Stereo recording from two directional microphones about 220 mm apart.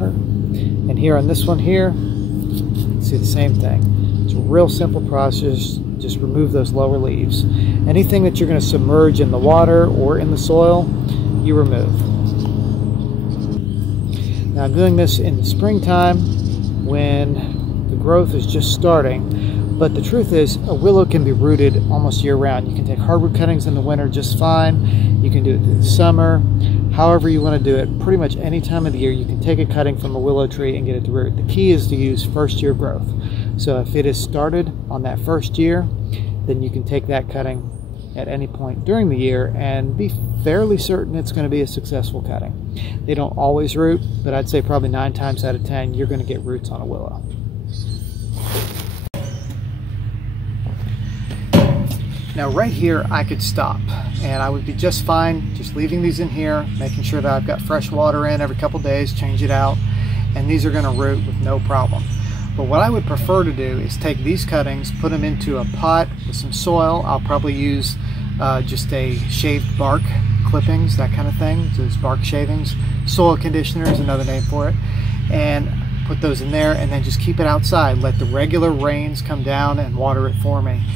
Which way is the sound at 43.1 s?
Centre (ahead or behind).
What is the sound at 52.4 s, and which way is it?
Speech, centre (ahead or behind).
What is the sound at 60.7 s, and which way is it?
Speech, centre (ahead or behind).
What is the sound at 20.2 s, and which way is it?
Speech, centre (ahead or behind).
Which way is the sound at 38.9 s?
5° left (ahead or behind).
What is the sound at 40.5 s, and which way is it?
Speech, centre (ahead or behind).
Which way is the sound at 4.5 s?
Centre (ahead or behind).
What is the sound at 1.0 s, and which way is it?
Speech, centre (ahead or behind).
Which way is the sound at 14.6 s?
Centre (ahead or behind).